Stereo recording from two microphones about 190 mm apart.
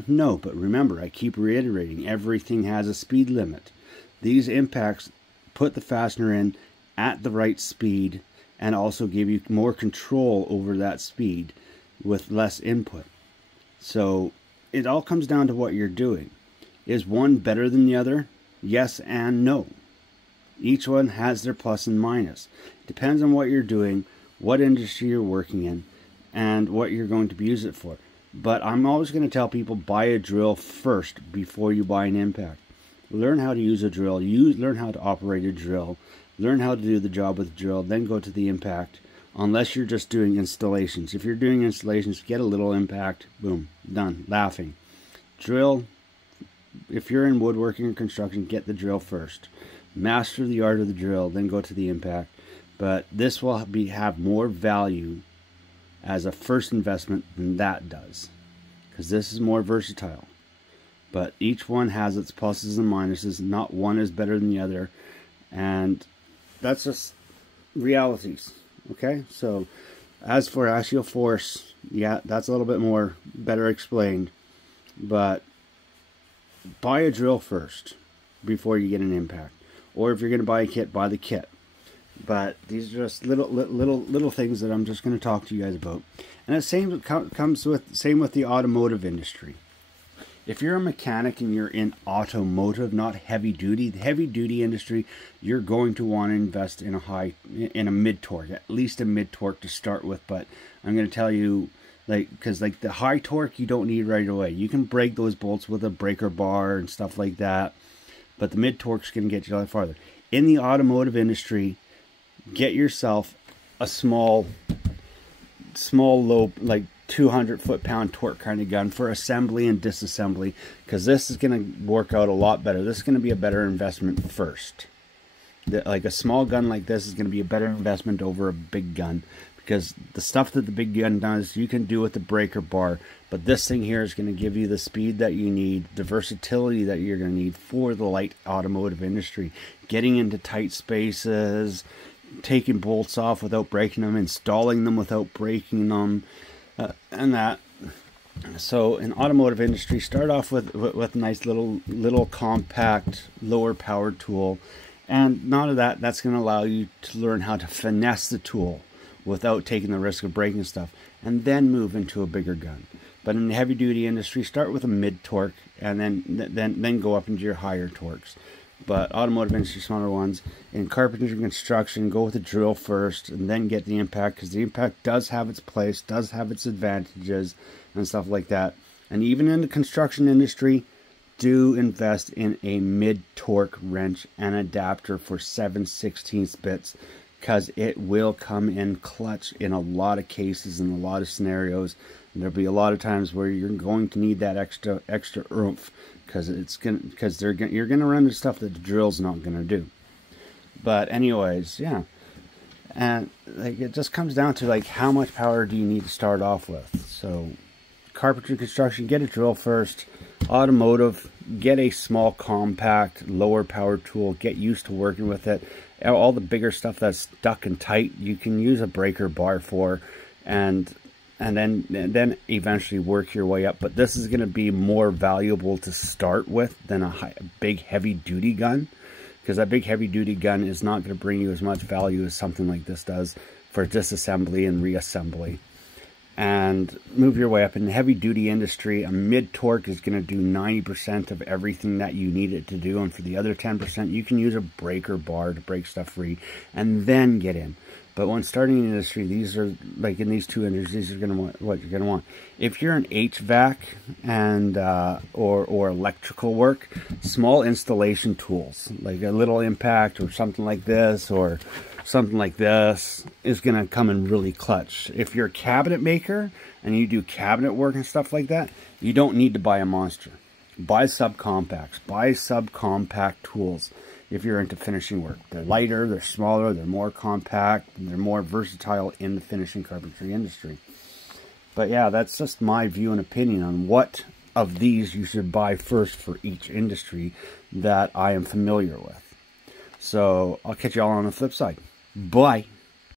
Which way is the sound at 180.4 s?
Centre (ahead or behind).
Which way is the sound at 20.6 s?
Centre (ahead or behind).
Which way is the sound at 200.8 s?
5° right (ahead or behind).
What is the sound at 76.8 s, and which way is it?
Speech, centre (ahead or behind).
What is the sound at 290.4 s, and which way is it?
Speech, centre (ahead or behind).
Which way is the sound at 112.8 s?
Centre (ahead or behind).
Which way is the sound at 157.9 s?
5° right (ahead or behind).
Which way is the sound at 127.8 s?
5° right (ahead or behind).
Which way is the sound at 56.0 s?
Centre (ahead or behind).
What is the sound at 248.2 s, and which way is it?
Speech, 15° right (ahead or behind).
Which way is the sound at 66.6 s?
5° left (ahead or behind).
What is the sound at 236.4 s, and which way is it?
Speech, 10° right (ahead or behind).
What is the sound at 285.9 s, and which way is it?
Speech, 25° right (ahead or behind).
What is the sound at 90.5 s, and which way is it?
Speech, 5° left (ahead or behind).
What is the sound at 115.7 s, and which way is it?
Speech, 5° left (ahead or behind).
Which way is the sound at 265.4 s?
Centre (ahead or behind).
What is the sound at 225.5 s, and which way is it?
Speech, 15° right (ahead or behind).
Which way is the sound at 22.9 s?
Centre (ahead or behind).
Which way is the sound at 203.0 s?
Centre (ahead or behind).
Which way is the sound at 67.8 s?
10° left (ahead or behind).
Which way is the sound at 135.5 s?
Centre (ahead or behind).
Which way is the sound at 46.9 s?
Centre (ahead or behind).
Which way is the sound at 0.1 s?
Centre (ahead or behind).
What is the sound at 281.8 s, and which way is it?
Speech, 20° right (ahead or behind).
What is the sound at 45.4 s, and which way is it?
Speech, centre (ahead or behind).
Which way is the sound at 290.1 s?
10° right (ahead or behind).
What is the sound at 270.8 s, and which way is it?
Speech, 15° right (ahead or behind).